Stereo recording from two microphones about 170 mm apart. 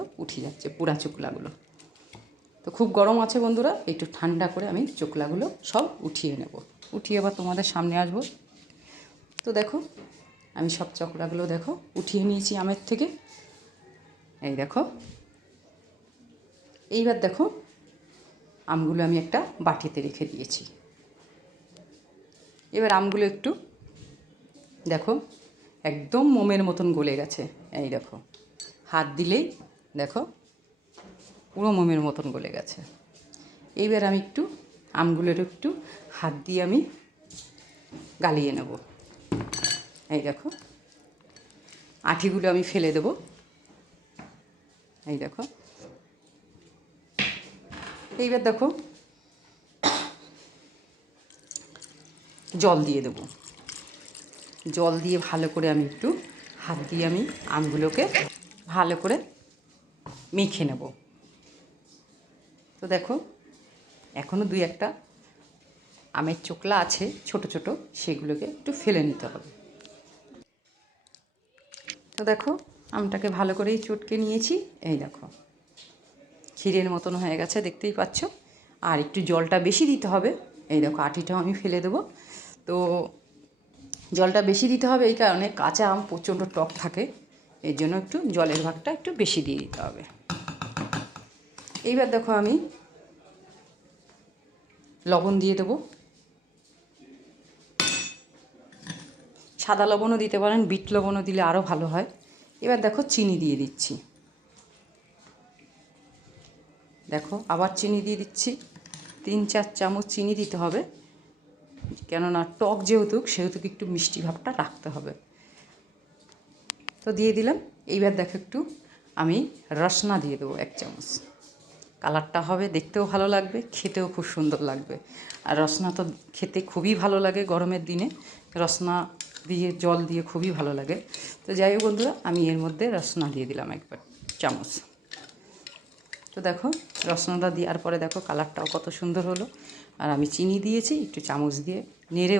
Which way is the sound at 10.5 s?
20° right (ahead or behind).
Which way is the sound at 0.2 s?
20° right (ahead or behind).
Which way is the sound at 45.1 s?
15° right (ahead or behind).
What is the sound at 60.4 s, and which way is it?
Speech, 5° right (ahead or behind).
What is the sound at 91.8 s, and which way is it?
Speech, 15° right (ahead or behind).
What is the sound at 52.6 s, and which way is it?
Speech, 10° right (ahead or behind).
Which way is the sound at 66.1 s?
10° right (ahead or behind).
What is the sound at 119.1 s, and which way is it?
A woman's voice, 10° right (ahead or behind).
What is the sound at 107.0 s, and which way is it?
A woman's voice, 15° right (ahead or behind).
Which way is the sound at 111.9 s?
10° right (ahead or behind).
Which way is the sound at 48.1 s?
15° right (ahead or behind).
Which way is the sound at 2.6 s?
20° right (ahead or behind).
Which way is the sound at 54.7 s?
15° right (ahead or behind).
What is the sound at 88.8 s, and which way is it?
A woman's voice, 5° left (ahead or behind).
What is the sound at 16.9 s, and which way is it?
Speech, 20° right (ahead or behind).